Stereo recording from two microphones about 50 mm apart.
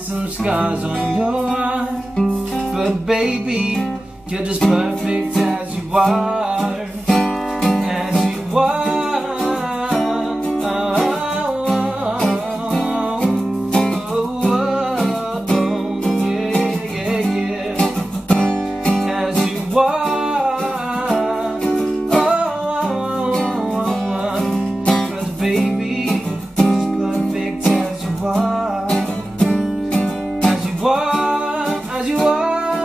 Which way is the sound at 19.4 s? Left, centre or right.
Centre.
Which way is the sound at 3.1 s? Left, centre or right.
Centre.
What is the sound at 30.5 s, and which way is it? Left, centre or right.
Music, centre.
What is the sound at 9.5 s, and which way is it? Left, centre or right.
Music, centre.